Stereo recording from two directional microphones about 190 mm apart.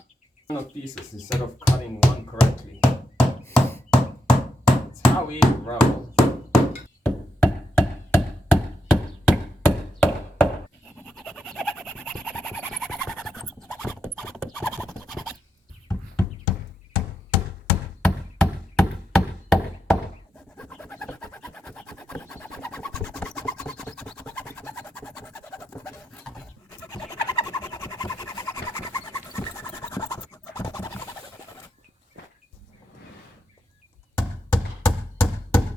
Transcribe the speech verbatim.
of pieces instead of cutting one correctly. It's how we roll.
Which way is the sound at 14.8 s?
Centre (ahead or behind).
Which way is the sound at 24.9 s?
5° left (ahead or behind).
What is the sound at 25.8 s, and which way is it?
Filing, 5° left (ahead or behind).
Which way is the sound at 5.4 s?
5° left (ahead or behind).